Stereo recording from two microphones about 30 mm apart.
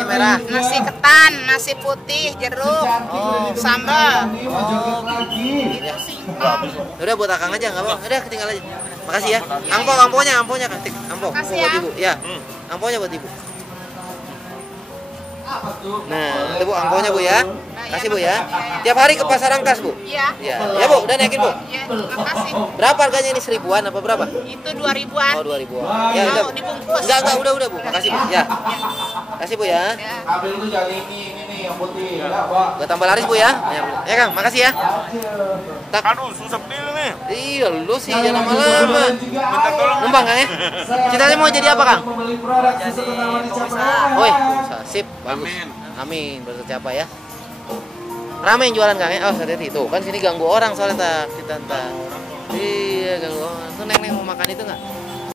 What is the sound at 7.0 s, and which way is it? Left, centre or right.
Speech, centre.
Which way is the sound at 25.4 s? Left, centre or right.
Centre.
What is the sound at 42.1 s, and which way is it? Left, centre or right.
Speech, centre.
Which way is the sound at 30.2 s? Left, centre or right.
Right.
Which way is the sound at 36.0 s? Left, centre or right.
Right.